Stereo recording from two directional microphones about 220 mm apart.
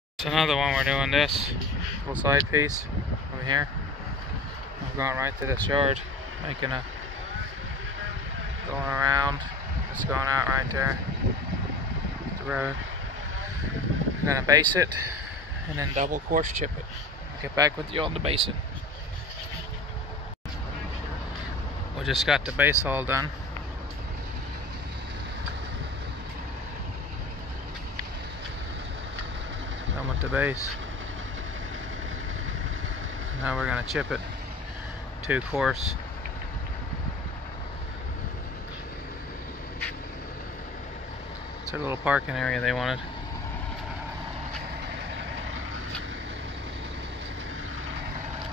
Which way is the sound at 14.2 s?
15° right (ahead or behind).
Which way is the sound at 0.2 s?
Centre (ahead or behind).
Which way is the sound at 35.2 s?
5° right (ahead or behind).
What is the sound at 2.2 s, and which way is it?
Speech, 15° right (ahead or behind).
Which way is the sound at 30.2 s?
10° right (ahead or behind).